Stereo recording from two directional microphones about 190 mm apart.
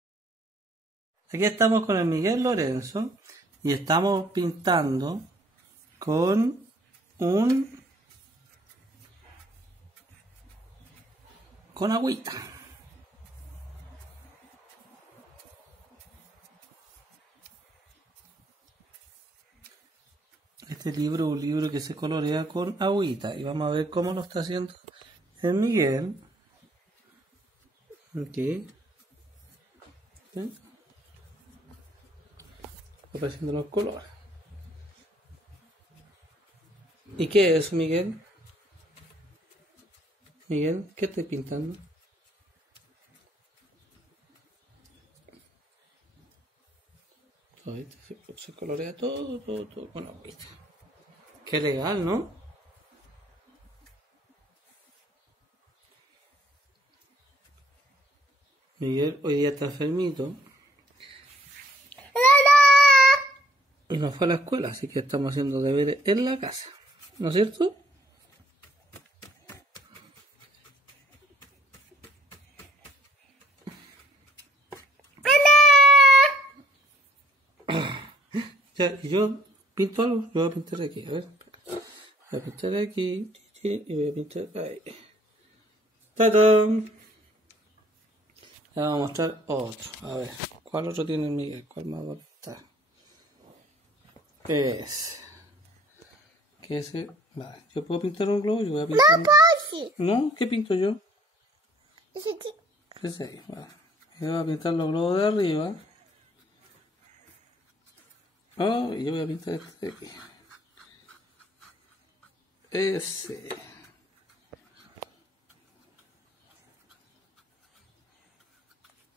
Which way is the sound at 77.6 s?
25° right (ahead or behind).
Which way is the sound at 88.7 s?
20° right (ahead or behind).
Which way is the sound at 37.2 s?
30° right (ahead or behind).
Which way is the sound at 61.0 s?
30° right (ahead or behind).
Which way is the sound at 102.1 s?
20° right (ahead or behind).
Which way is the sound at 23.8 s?
25° right (ahead or behind).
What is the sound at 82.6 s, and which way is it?
Speech, 25° right (ahead or behind).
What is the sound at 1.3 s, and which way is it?
Speech, 15° right (ahead or behind).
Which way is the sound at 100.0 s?
25° left (ahead or behind).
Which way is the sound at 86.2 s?
40° right (ahead or behind).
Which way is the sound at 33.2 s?
25° right (ahead or behind).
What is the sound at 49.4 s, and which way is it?
Speech, 30° right (ahead or behind).